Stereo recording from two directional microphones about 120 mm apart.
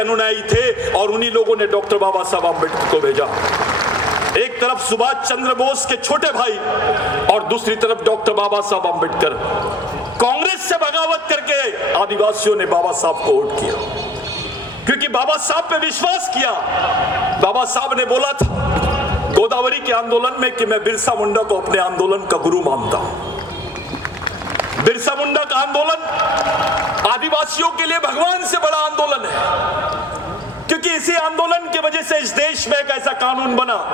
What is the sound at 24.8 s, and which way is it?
A man's voice, 20° left (ahead or behind).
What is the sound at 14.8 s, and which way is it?
A man's voice, 15° left (ahead or behind).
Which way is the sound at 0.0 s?
15° left (ahead or behind).